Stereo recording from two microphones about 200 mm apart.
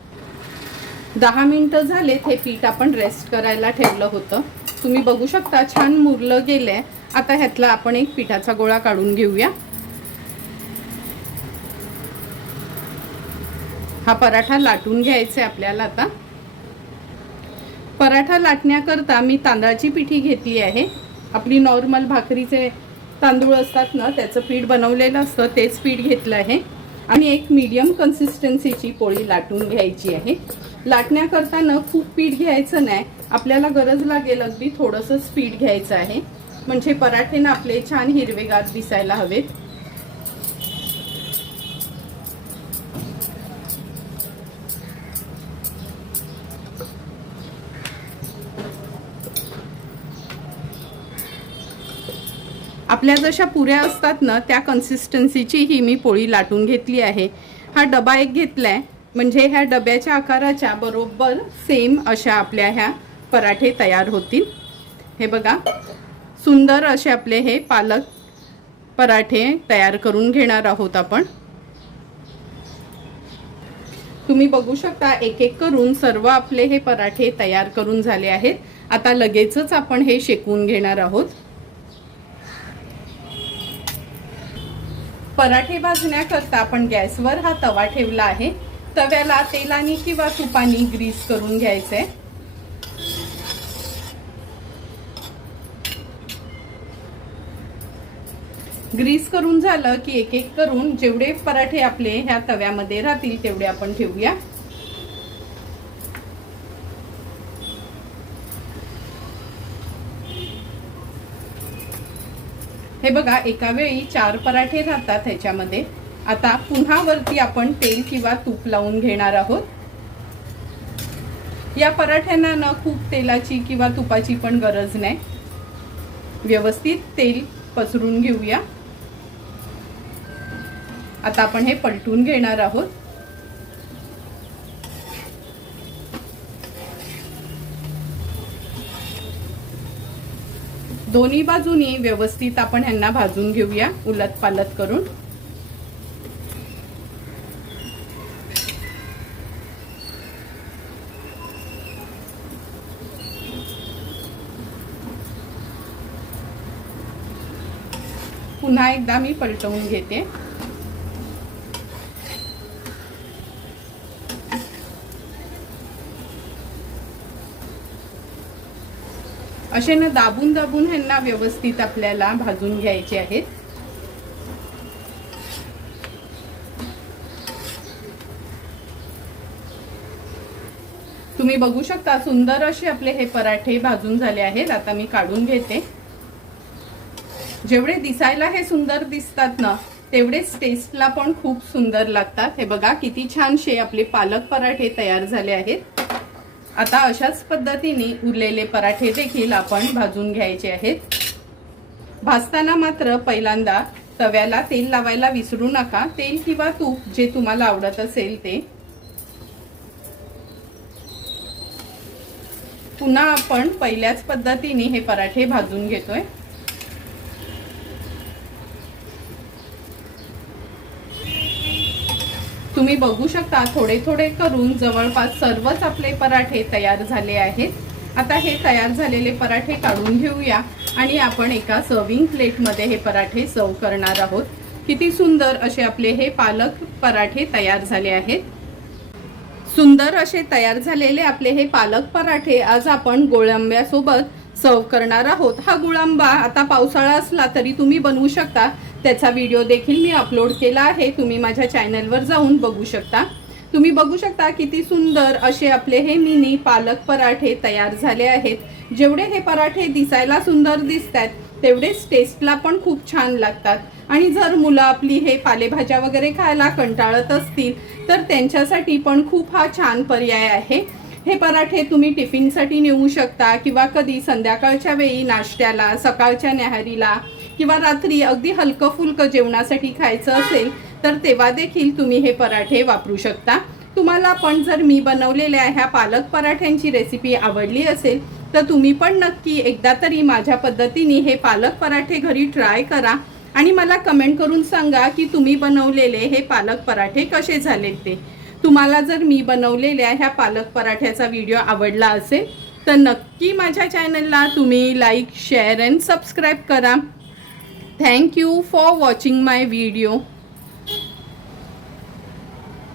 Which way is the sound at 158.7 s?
55° right (ahead or behind).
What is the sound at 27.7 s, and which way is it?
A woman's voice, 50° right (ahead or behind).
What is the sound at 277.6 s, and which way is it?
A woman's voice, 60° right (ahead or behind).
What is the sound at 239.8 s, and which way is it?
A woman's voice, 65° right (ahead or behind).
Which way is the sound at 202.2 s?
45° right (ahead or behind).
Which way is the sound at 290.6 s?
55° right (ahead or behind).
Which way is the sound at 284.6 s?
60° right (ahead or behind).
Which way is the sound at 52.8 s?
65° right (ahead or behind).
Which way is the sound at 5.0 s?
55° right (ahead or behind).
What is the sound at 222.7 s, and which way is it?
A woman's voice, 50° right (ahead or behind).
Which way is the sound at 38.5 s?
60° right (ahead or behind).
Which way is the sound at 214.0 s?
55° right (ahead or behind).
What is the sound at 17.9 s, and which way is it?
Speech, 60° right (ahead or behind).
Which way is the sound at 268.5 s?
50° right (ahead or behind).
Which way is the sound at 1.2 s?
65° right (ahead or behind).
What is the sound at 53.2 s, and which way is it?
A woman's voice, 65° right (ahead or behind).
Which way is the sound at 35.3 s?
65° right (ahead or behind).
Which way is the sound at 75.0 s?
65° right (ahead or behind).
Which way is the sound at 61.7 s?
60° right (ahead or behind).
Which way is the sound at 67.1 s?
65° right (ahead or behind).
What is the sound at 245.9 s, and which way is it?
A woman's voice, 60° right (ahead or behind).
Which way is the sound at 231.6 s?
55° right (ahead or behind).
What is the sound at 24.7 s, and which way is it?
A woman's voice, 70° right (ahead or behind).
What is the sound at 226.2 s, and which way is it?
A woman's voice, 50° right (ahead or behind).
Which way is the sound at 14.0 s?
65° right (ahead or behind).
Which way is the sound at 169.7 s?
50° right (ahead or behind).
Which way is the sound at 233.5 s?
55° right (ahead or behind).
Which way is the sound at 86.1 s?
55° right (ahead or behind).